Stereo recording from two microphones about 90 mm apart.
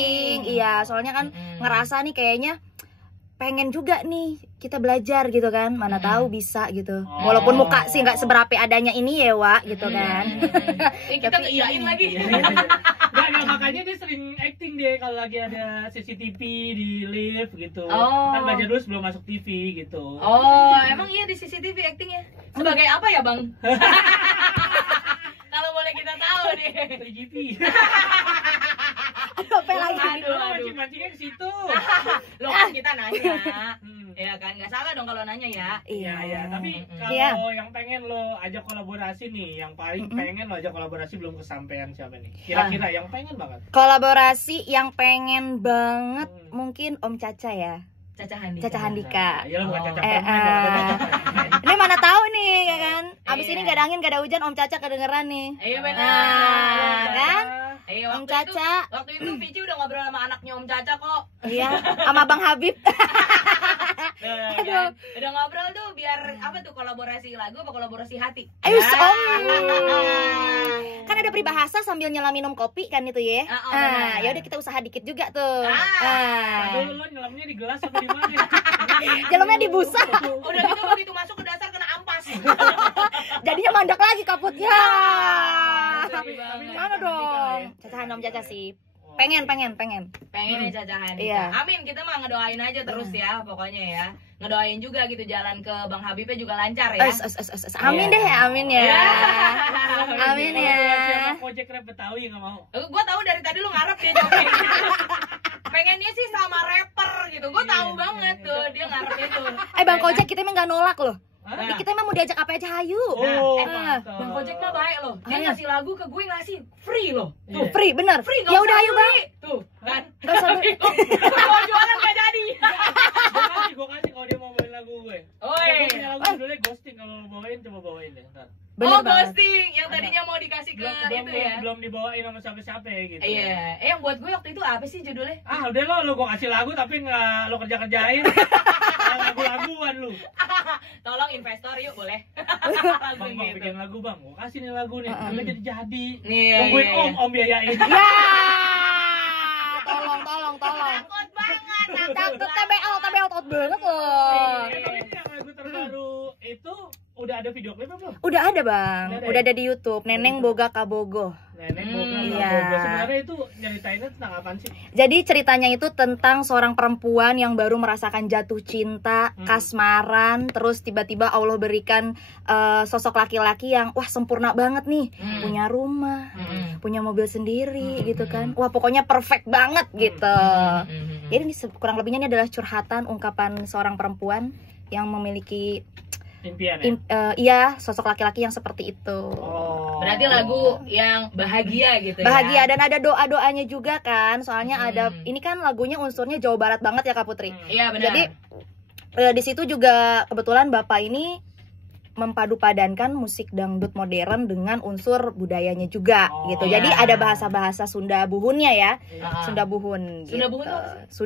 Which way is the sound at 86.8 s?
25° right (ahead or behind).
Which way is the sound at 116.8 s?
25° right (ahead or behind).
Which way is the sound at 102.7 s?
30° right (ahead or behind).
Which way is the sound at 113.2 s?
30° right (ahead or behind).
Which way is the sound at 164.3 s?
25° right (ahead or behind).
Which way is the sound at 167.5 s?
30° right (ahead or behind).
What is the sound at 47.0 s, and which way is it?
A woman's voice, 25° right (ahead or behind).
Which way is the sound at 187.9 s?
25° right (ahead or behind).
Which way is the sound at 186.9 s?
30° right (ahead or behind).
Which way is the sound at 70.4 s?
30° right (ahead or behind).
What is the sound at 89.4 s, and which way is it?
A woman's voice, 30° right (ahead or behind).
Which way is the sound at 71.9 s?
25° right (ahead or behind).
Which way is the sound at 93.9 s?
30° right (ahead or behind).